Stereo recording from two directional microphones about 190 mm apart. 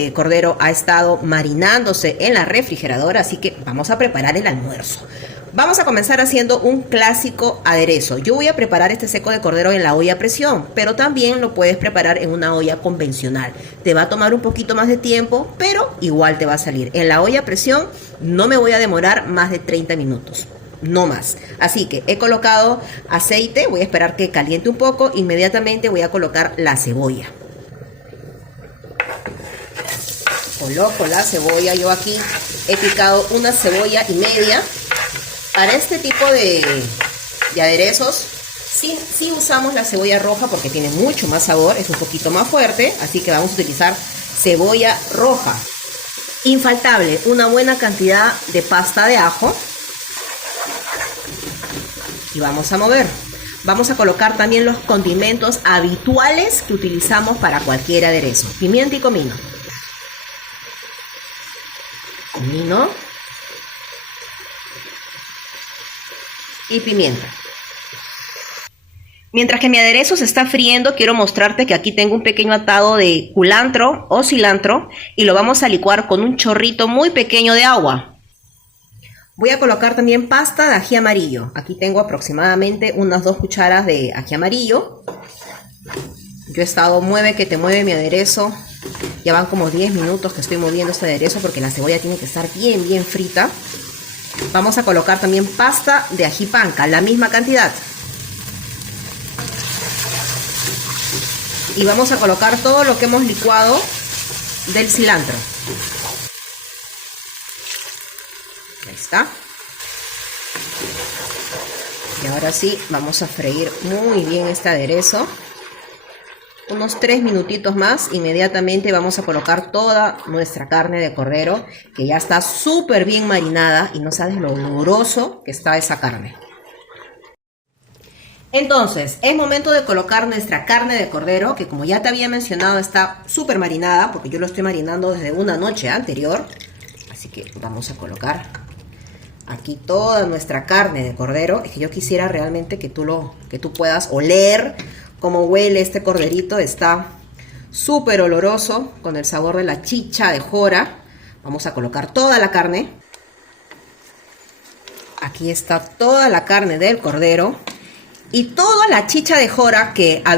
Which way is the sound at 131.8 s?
65° left (ahead or behind).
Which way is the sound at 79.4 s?
65° left (ahead or behind).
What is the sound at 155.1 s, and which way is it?
Speech, 60° left (ahead or behind).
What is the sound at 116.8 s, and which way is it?
A woman's voice, 70° left (ahead or behind).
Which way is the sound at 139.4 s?
65° left (ahead or behind).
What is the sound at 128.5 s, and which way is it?
Speech, 25° left (ahead or behind).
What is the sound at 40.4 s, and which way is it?
Speech, 45° left (ahead or behind).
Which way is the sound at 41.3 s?
55° left (ahead or behind).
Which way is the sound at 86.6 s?
70° left (ahead or behind).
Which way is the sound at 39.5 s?
65° left (ahead or behind).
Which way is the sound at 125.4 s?
65° left (ahead or behind).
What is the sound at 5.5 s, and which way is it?
A woman's voice, 65° left (ahead or behind).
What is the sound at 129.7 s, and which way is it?
A woman's voice, 60° left (ahead or behind).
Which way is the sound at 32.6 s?
55° left (ahead or behind).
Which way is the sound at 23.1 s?
65° left (ahead or behind).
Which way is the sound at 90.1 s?
65° left (ahead or behind).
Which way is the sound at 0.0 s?
60° left (ahead or behind).